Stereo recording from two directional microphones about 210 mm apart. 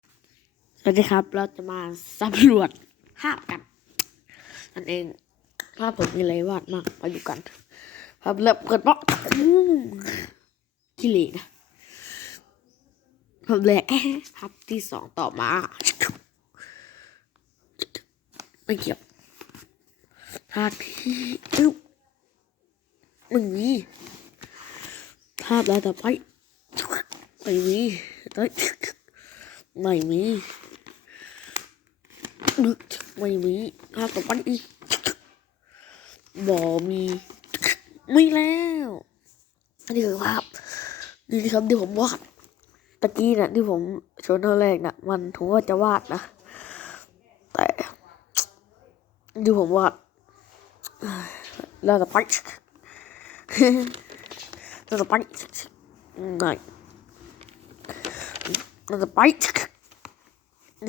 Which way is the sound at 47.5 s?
10° left (ahead or behind).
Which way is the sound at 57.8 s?
10° left (ahead or behind).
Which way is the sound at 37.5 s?
10° left (ahead or behind).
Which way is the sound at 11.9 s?
10° left (ahead or behind).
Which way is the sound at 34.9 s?
10° left (ahead or behind).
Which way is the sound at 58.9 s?
10° left (ahead or behind).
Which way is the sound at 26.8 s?
15° left (ahead or behind).